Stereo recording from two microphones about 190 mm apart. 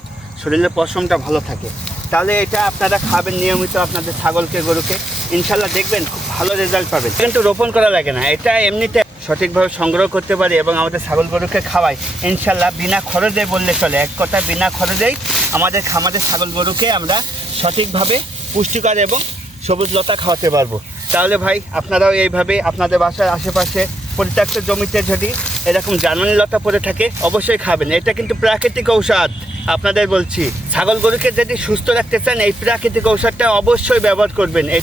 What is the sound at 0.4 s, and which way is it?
Speech, centre (ahead or behind).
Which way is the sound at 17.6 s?
30° right (ahead or behind).